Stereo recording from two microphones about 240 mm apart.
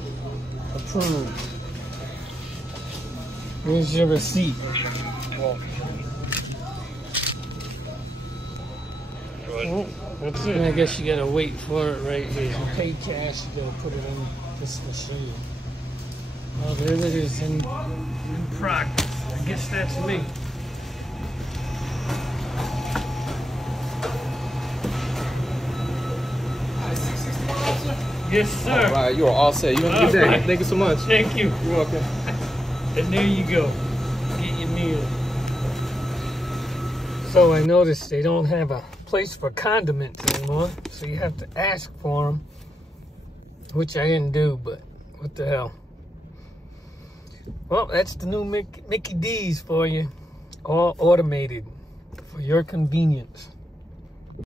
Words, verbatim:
Approved. Here's your receipt. Well, oh, that's it. And I guess you gotta wait for it, right? If you pay cash, you gotta put it in this machine. Oh, there it is in, in progress. I guess that's me. Yes, sir. All right, you are all set. You have a good day. Right. Thank you so much. Thank you. You're welcome. And there you go. Get your meal. So I noticed they don't have a place for condiments anymore, so you have to ask for them, which I didn't do, but what the hell. Well, that's the new Mickey, Mickey D's for you. All automated for your convenience.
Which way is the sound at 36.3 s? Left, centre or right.
Centre.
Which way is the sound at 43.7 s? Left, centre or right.
Centre.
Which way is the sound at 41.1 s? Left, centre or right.
Centre.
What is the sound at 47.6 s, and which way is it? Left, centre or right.
Speech, centre.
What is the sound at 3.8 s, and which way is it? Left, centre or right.
Speech, centre.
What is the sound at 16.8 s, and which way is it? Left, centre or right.
Speech, centre.